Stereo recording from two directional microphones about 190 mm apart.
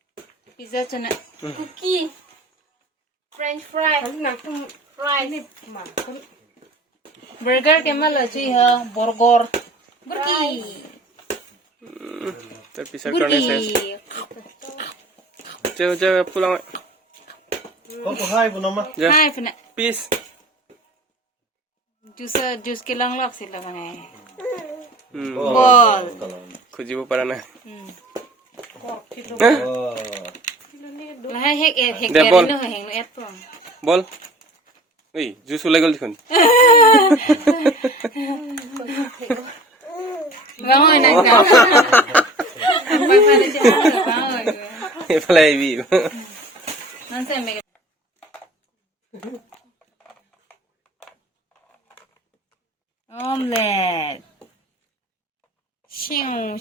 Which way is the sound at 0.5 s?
50° left (ahead or behind).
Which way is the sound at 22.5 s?
45° left (ahead or behind).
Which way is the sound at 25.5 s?
40° left (ahead or behind).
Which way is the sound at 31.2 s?
45° left (ahead or behind).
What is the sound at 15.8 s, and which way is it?
Speech, centre (ahead or behind).